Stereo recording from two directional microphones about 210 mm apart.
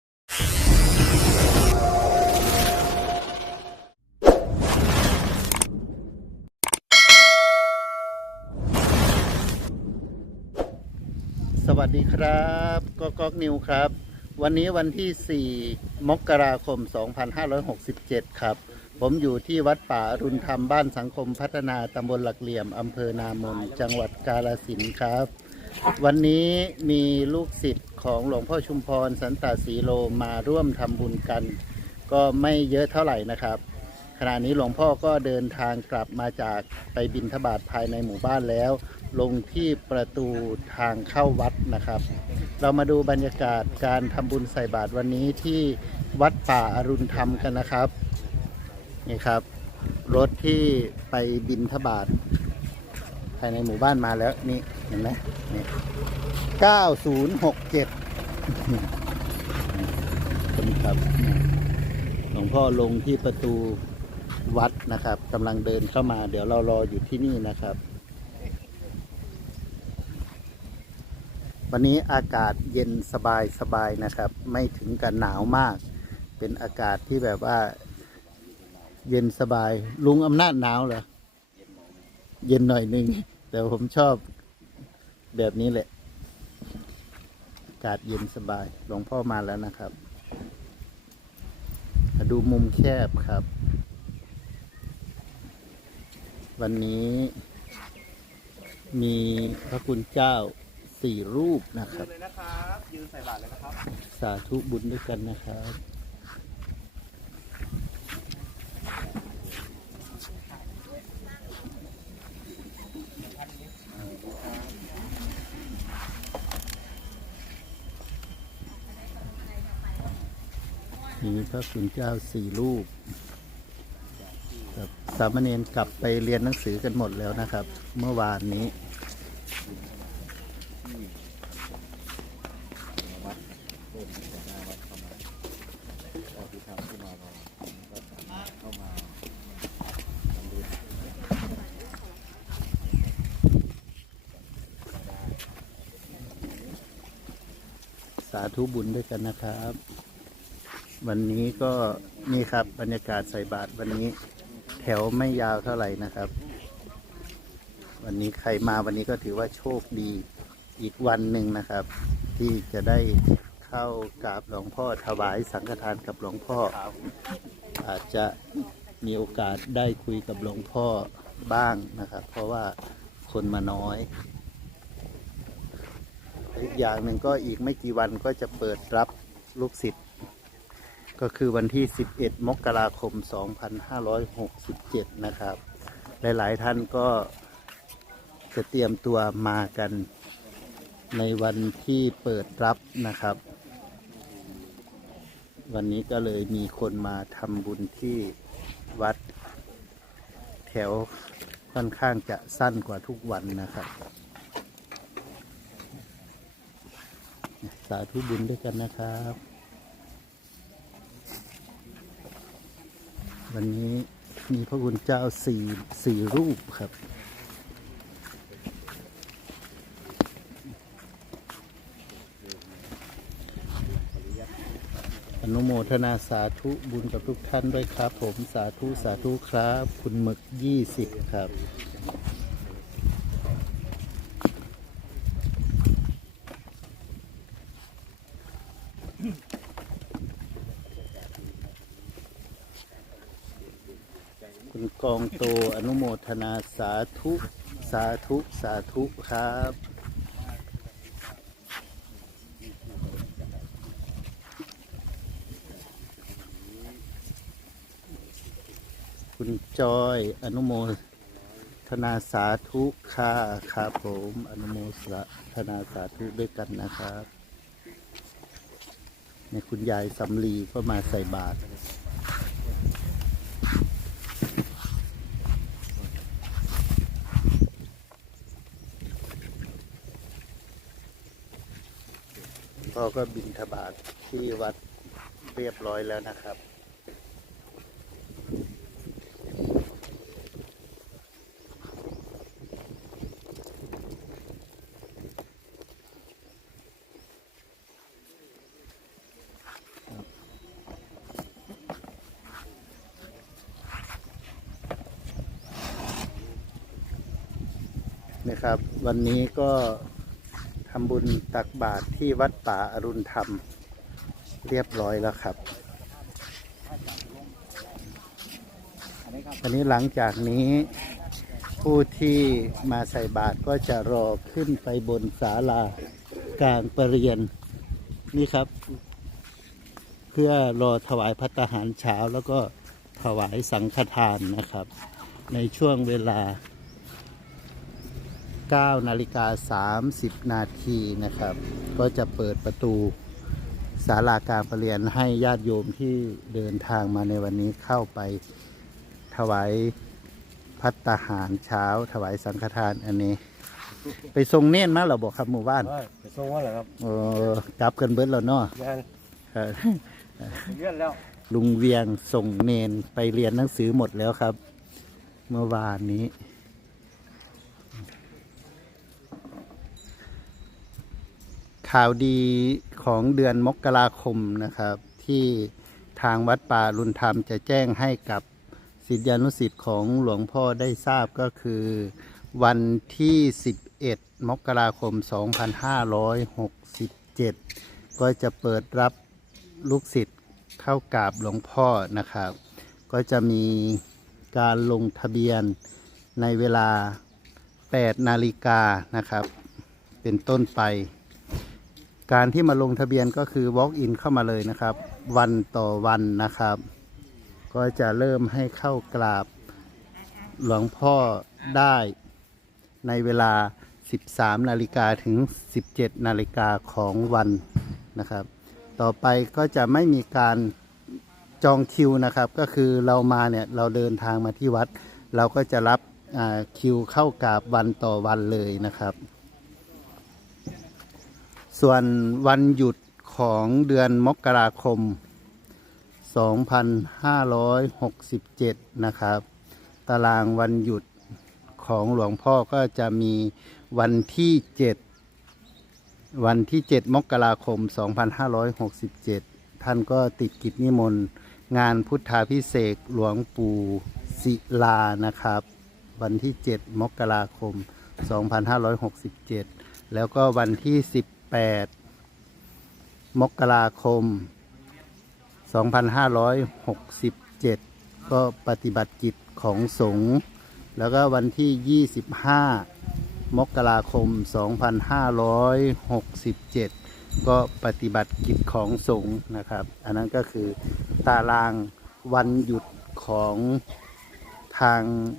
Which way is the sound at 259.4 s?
15° left (ahead or behind).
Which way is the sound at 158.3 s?
15° left (ahead or behind).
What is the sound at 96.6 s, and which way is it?
Speech, 20° left (ahead or behind).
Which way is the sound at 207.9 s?
20° left (ahead or behind).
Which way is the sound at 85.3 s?
20° left (ahead or behind).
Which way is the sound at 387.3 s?
15° left (ahead or behind).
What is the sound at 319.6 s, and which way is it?
Speech, 15° left (ahead or behind).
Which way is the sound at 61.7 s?
40° right (ahead or behind).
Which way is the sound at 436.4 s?
20° left (ahead or behind).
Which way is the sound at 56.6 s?
15° left (ahead or behind).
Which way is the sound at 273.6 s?
20° left (ahead or behind).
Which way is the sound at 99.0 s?
25° left (ahead or behind).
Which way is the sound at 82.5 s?
20° left (ahead or behind).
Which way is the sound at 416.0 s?
10° left (ahead or behind).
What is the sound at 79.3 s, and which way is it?
Speech, 20° left (ahead or behind).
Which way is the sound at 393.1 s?
15° left (ahead or behind).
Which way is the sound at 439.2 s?
15° left (ahead or behind).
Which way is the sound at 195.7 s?
25° left (ahead or behind).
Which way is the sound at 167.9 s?
20° left (ahead or behind).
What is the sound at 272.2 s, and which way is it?
Walk, 15° left (ahead or behind).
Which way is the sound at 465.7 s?
10° left (ahead or behind).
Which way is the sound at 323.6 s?
15° left (ahead or behind).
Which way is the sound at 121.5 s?
20° left (ahead or behind).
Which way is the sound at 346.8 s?
20° left (ahead or behind).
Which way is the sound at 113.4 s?
35° left (ahead or behind).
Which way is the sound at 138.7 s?
30° right (ahead or behind).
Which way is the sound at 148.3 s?
20° left (ahead or behind).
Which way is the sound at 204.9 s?
50° left (ahead or behind).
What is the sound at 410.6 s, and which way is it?
Speech, 20° left (ahead or behind).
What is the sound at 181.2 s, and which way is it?
Speech, 5° left (ahead or behind).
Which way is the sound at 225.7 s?
30° left (ahead or behind).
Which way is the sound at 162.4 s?
15° left (ahead or behind).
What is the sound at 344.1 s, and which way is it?
Speech, 15° left (ahead or behind).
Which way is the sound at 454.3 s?
15° left (ahead or behind).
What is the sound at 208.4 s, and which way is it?
Speech, 25° left (ahead or behind).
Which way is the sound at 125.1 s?
15° left (ahead or behind).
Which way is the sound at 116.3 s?
5° left (ahead or behind).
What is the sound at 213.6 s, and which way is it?
Speech, 15° left (ahead or behind).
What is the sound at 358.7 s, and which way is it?
Speech, centre (ahead or behind).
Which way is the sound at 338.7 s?
25° left (ahead or behind).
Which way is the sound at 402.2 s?
10° left (ahead or behind).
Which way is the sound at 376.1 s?
10° left (ahead or behind).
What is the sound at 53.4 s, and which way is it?
Speech, 20° left (ahead or behind).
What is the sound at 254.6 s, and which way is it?
Boat, 5° left (ahead or behind).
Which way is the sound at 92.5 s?
15° left (ahead or behind).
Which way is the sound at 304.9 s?
5° left (ahead or behind).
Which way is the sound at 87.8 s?
20° left (ahead or behind).